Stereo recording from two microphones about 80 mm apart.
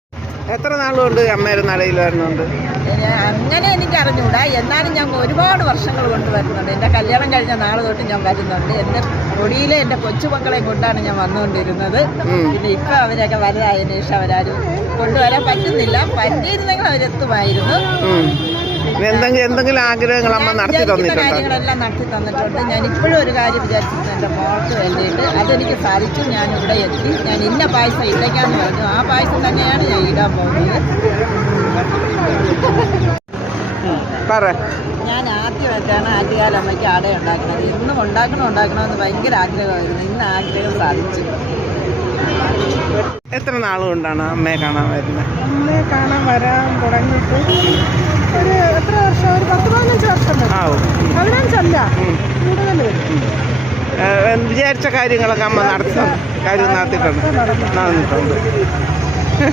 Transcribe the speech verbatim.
എത്ര നാളുകൊണ്ട് അമ്മയുടെ നടയിൽ വരുന്നുണ്ട്? അങ്ങനെ എനിക്ക് അറിഞ്ഞുകൂടാ, എന്നാലും ഞാൻ ഒരുപാട് വർഷങ്ങൾ കൊണ്ട് വരുന്നുണ്ട്. എൻ്റെ കല്യാണം കഴിഞ്ഞ നാൾ തൊട്ട് ഞാൻ വരുന്നുണ്ട്. എൻ്റെ പൊടിയിലെ എൻ്റെ കൊച്ചുമക്കളെ കൊണ്ടാണ് ഞാൻ വന്നുകൊണ്ടിരുന്നത്. പിന്നെ ഇപ്പം അവരൊക്കെ വലുതായതിനു ശേഷം അവരാരും കൊണ്ടുവരാൻ പറ്റുന്നില്ല. പറ്റിയിരുന്നെങ്കിൽ അവരെത്തുമായിരുന്നു. എന്തെങ്കിലും ആഗ്രഹങ്ങൾ അമ്മ നടത്തി തന്നിട്ടുണ്ട്? കാര്യങ്ങളെല്ലാം നടത്തി തന്നിട്ടുണ്ട്. ഞാൻ ഇപ്പോഴും ഒരു കാര്യം വിചാരിച്ചിട്ടുണ്ട്, എൻ്റെ മോൾക്ക് വേണ്ടിയിട്ട്. അതെനിക്ക് സാധിച്ചു. ഞാൻ ഇവിടെ എത്തി. ഞാൻ ഇന്ന പായസം ഇടയ്ക്കാന്ന് പറഞ്ഞു. ആ പായസം തന്നെയാണ് ഞാൻ ഇടാൻ പോകുന്നത്. ഞാൻ ആദ്യമായിട്ടാണ് ആറ്റുകാലമ്മയ്ക്ക് അട ഉണ്ടാക്കുന്നത്. ഇന്നും ഉണ്ടാക്കണം ഉണ്ടാക്കണമെന്ന് ഭയങ്കര ആഗ്രഹമായിരുന്നു. ഇന്ന് ആഗ്രഹം സാധിച്ചു. എത്ര നാളുകൊണ്ടാണ് അമ്മയെ കാണാൻ വരുന്നത്? അമ്മയെ കാണാൻ വരാൻ തുടങ്ങിയിട്ട് ഒരു എത്ര വർഷം? ഒരു പത്ത് പതിനഞ്ച് വർഷം ആവും. പതിനഞ്ചല്ല, കൂടുതൽ വരും. വിചാരിച്ച കാര്യങ്ങളൊക്കെ അമ്മ നടത്തി കാര്യം നടത്തിയിട്ടുണ്ട് നടന്നിട്ടുണ്ട്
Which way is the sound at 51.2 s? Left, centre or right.
Left.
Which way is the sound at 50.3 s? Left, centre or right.
Right.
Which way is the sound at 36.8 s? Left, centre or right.
Left.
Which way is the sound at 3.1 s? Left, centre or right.
Left.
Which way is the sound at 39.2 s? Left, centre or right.
Left.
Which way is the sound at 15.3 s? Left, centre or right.
Left.